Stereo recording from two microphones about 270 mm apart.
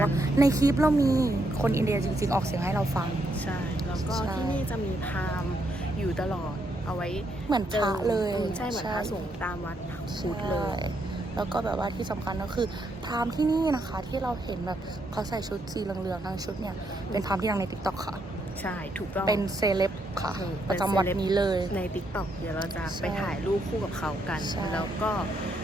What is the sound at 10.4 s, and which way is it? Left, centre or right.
Speech, centre.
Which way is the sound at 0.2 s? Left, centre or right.
Centre.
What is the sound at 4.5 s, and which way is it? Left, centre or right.
A woman's voice, centre.